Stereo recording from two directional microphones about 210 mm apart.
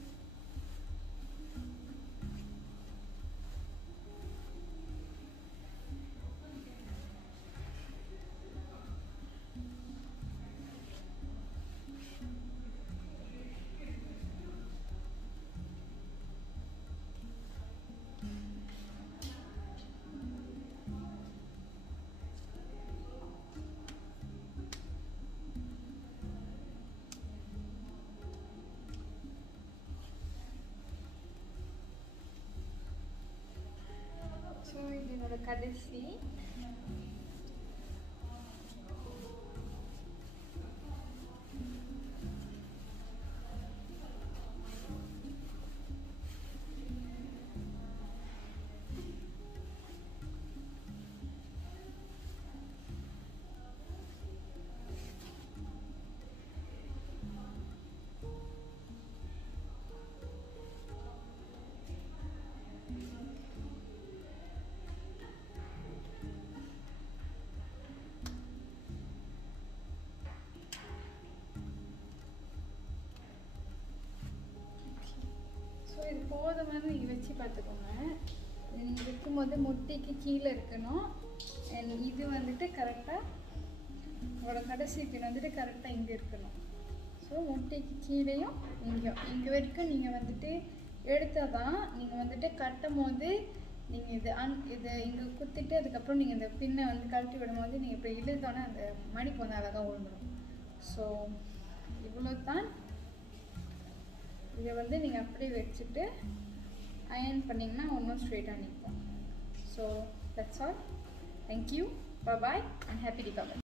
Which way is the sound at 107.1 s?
15° right (ahead or behind).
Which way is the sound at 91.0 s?
15° right (ahead or behind).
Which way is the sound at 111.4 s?
15° right (ahead or behind).